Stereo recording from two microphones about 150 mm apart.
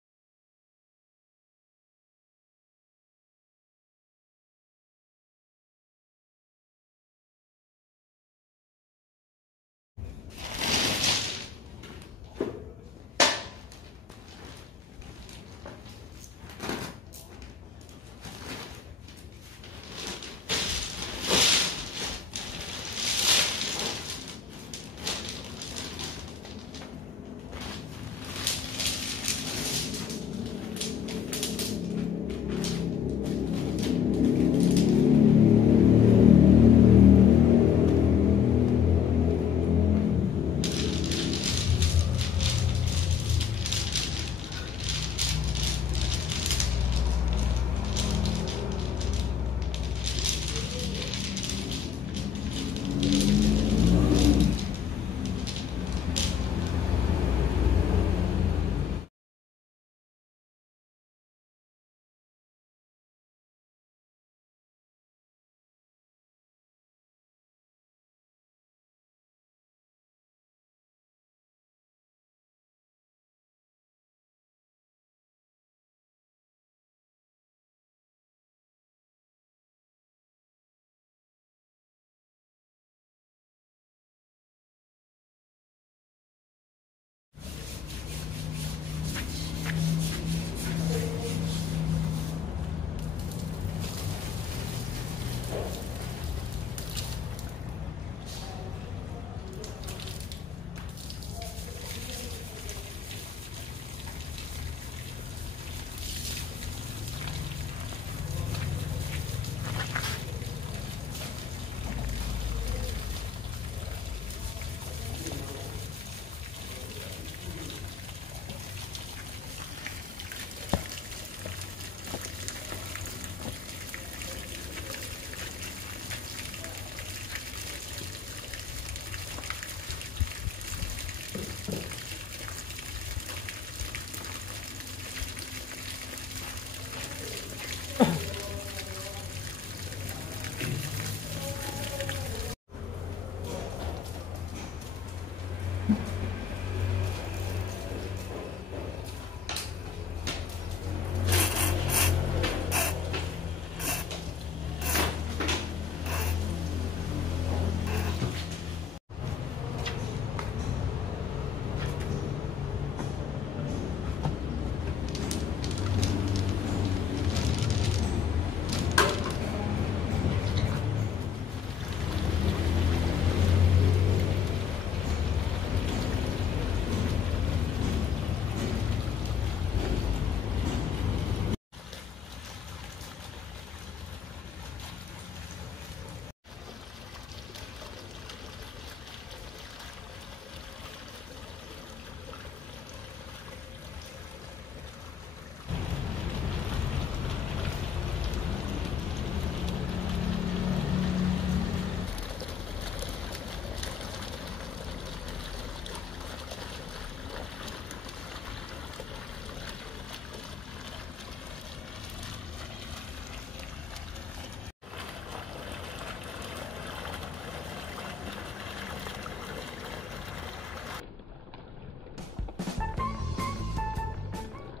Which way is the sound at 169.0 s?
20° left (ahead or behind).